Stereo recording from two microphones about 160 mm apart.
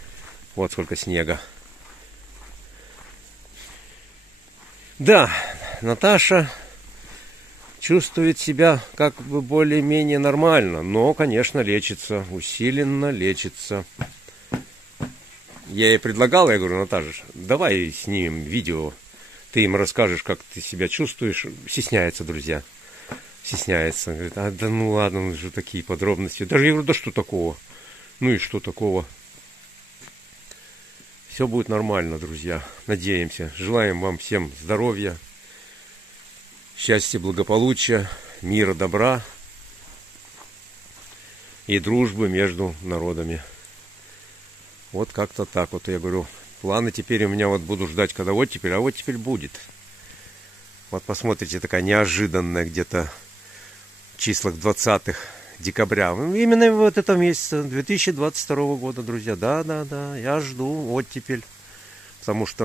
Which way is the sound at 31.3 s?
15° right (ahead or behind).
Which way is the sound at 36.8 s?
30° right (ahead or behind).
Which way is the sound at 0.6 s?
10° right (ahead or behind).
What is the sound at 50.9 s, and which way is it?
Speech, 10° right (ahead or behind).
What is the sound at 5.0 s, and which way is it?
Speech, 15° right (ahead or behind).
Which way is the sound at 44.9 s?
25° right (ahead or behind).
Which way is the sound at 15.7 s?
25° right (ahead or behind).